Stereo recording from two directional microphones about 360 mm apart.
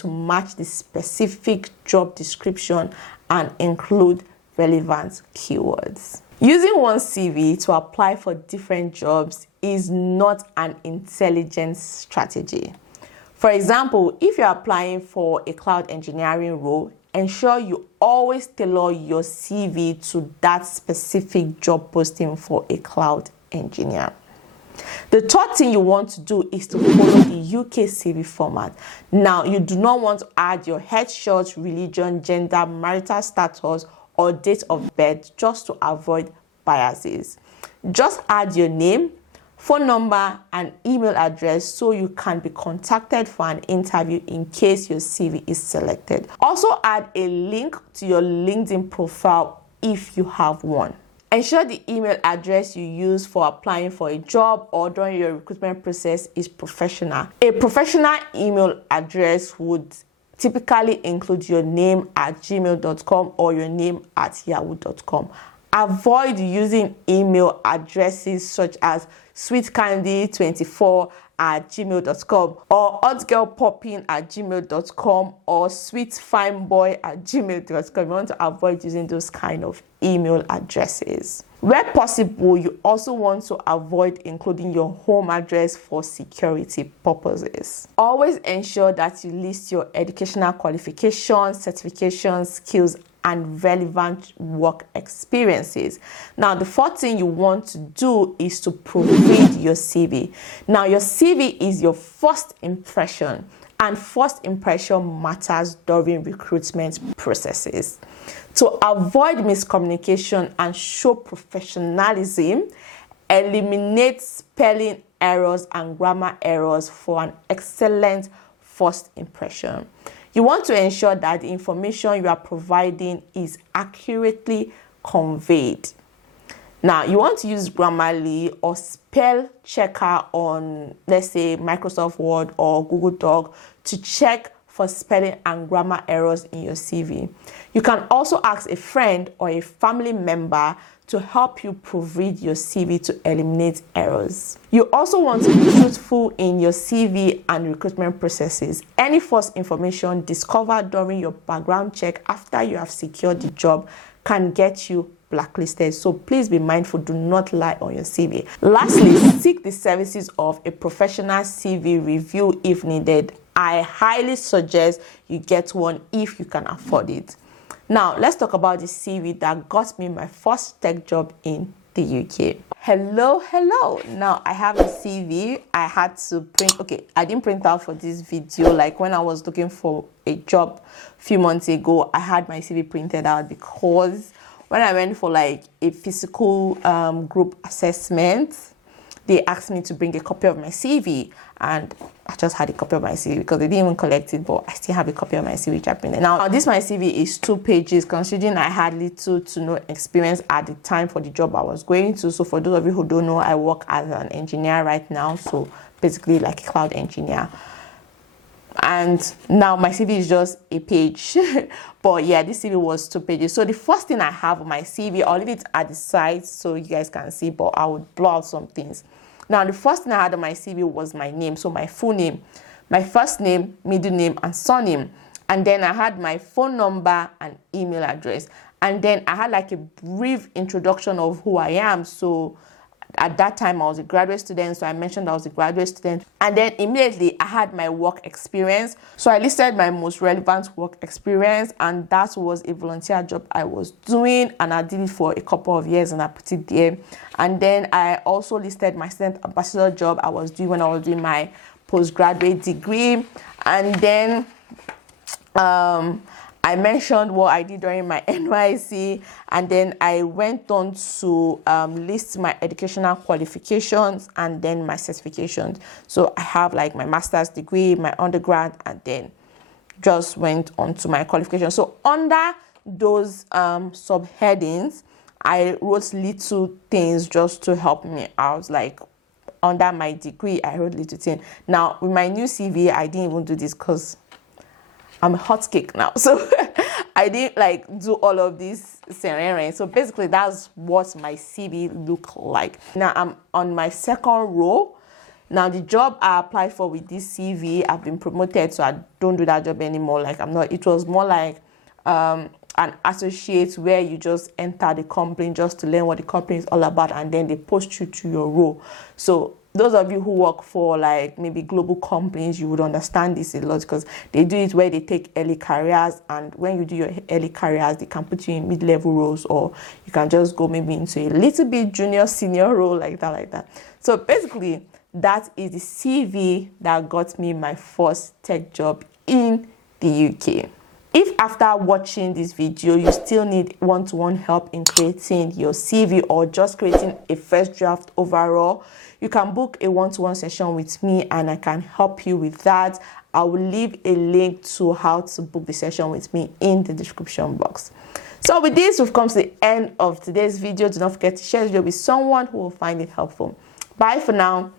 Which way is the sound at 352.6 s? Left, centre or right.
Centre.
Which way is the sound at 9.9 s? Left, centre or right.
Left.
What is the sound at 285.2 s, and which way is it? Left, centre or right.
Speech, centre.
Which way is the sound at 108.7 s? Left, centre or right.
Centre.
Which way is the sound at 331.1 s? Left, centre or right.
Centre.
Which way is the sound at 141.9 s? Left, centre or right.
Centre.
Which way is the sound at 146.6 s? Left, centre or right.
Centre.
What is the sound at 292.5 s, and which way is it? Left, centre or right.
A woman's voice, centre.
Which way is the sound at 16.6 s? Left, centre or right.
Centre.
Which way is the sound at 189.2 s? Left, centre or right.
Centre.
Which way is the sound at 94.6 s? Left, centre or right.
Centre.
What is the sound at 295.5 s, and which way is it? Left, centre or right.
Speech, centre.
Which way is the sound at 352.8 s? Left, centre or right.
Centre.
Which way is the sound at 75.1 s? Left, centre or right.
Centre.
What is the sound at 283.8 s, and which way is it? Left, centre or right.
A woman's voice, centre.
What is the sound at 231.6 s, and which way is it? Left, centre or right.
A woman's voice, centre.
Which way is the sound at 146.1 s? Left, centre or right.
Centre.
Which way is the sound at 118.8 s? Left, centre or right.
Centre.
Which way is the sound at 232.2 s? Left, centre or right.
Centre.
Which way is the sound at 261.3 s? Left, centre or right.
Centre.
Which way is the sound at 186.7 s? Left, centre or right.
Centre.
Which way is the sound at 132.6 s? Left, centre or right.
Left.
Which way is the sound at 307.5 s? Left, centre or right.
Centre.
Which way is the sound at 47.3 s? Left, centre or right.
Centre.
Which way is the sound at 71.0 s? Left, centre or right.
Centre.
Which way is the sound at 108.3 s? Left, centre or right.
Centre.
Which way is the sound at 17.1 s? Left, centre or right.
Centre.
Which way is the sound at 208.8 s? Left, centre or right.
Centre.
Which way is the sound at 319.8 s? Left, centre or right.
Centre.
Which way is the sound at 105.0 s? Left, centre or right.
Centre.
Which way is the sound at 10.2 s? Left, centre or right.
Centre.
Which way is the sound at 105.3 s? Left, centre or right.
Centre.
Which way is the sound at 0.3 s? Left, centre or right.
Centre.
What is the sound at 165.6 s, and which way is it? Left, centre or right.
A woman's voice, centre.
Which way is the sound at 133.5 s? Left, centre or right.
Centre.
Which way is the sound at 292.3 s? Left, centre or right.
Centre.